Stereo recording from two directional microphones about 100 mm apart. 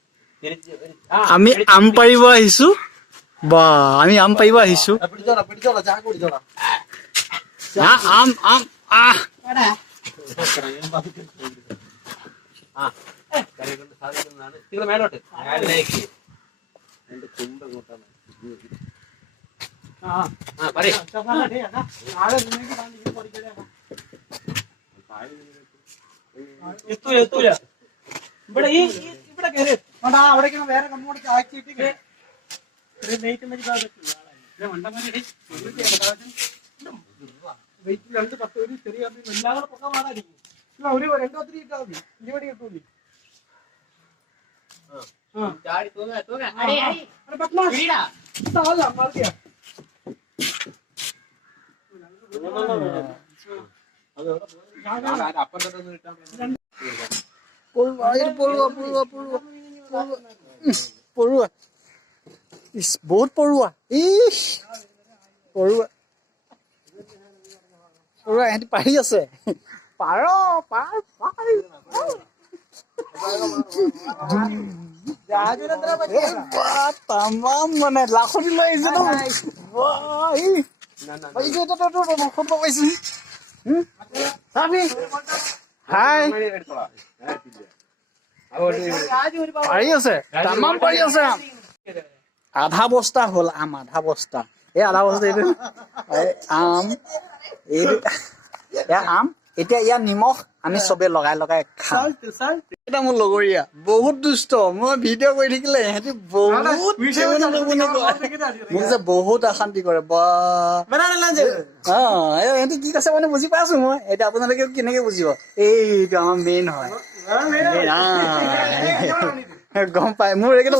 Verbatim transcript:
আমি আম পাৰিব আহিছো বা আমি আম পাৰিব আহিছো আম আম আহ ഇവിടെ ഈ ഇവിടെ കയറി അവിടേക്ക് വേറെ കമ്മോട് ചാച്ചിട്ട് രണ്ട് പത്ത് ഒരു ചെറിയ എല്ലാം കൂടെ പൊക്കാൻ പാടായിരിക്കും ഒരു രണ്ടോ ഒത്തിരി ഇട്ടാ മതി ഇരുപടി കിട്ടൂലേ পৰুৱা ইস বহুত পৰুৱা ইস পৰুৱা পৰুৱা এহেঁতি পাৰি আছে পাৰ পাৰ পাৰ তামাম মানে লাখনি লৈ আহিছে খবৰ পাইছো হাই পাৰি আছে তামাম পাৰি আছে আধা বস্তা হ'ল আম আধা বস্তা এই আধা বস্তা এইটো আম এইটো এয়া আম এতিয়া ইয়াৰ নিমখ আমি চবে লগাই লগাই খাম এটা মোৰ লগৰীয়া বহুত দুষ্ট মই ভিডিঅ' কৰি থাকিলে ইহঁতি বহুত মোক যে বহুত অশান্তি কৰে বা ইহঁতি কি কৈছে মানে বুজি পাইছো মই এতিয়া আপোনালোকে কেনেকে বুজিব এইটো আমাৰ মেইন হয় গম পাই মোৰ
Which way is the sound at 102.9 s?
5° right (ahead or behind).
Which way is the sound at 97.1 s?
35° left (ahead or behind).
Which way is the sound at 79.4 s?
30° left (ahead or behind).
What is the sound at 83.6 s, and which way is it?
A man's voice, 25° left (ahead or behind).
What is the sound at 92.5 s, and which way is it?
Speech, 10° left (ahead or behind).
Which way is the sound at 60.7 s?
35° right (ahead or behind).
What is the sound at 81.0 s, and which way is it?
Speech, 40° left (ahead or behind).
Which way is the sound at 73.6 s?
40° left (ahead or behind).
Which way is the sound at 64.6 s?
30° right (ahead or behind).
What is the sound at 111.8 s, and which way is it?
A man's voice, 25° right (ahead or behind).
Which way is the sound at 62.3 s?
30° right (ahead or behind).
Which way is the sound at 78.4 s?
30° right (ahead or behind).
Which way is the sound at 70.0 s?
35° left (ahead or behind).